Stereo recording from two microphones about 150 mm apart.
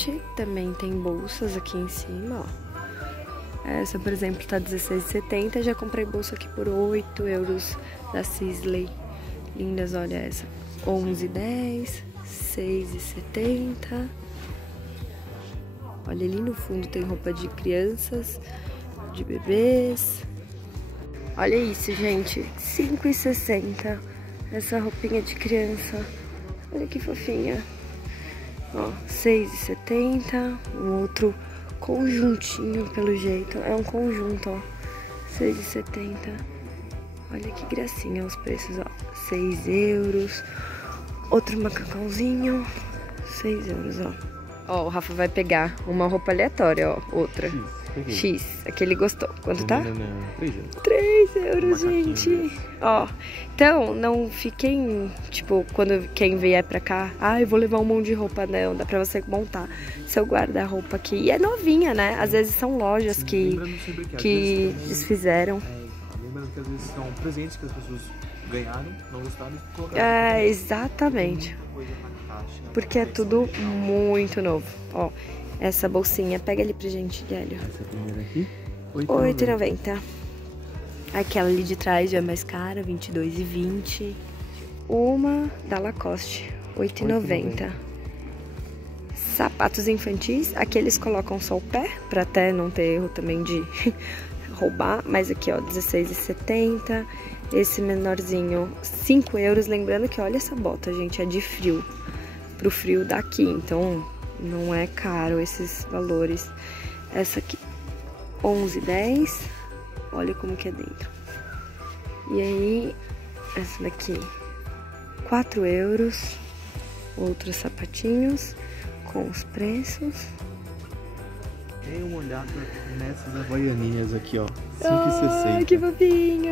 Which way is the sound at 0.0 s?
5° right (ahead or behind).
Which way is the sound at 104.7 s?
20° right (ahead or behind).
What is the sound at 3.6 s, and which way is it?
Speech, 5° left (ahead or behind).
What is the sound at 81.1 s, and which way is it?
A woman's voice, centre (ahead or behind).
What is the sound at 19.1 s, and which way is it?
Speech, centre (ahead or behind).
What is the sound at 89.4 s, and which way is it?
Speech, 10° right (ahead or behind).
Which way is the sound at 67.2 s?
20° right (ahead or behind).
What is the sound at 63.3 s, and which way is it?
Speech, 5° right (ahead or behind).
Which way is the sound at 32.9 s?
25° right (ahead or behind).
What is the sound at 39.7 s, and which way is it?
Speech, 10° right (ahead or behind).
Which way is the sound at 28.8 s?
10° right (ahead or behind).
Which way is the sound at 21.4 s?
5° right (ahead or behind).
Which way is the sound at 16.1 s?
Centre (ahead or behind).